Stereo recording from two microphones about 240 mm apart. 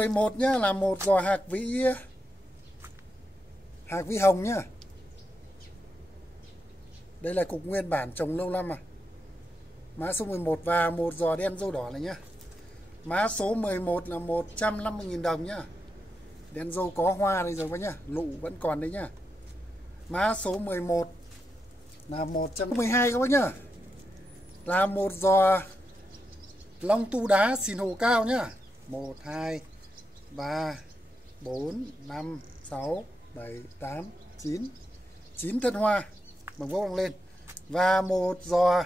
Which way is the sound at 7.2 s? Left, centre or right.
Centre.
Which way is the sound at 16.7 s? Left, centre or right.
Centre.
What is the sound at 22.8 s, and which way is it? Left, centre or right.
Speech, centre.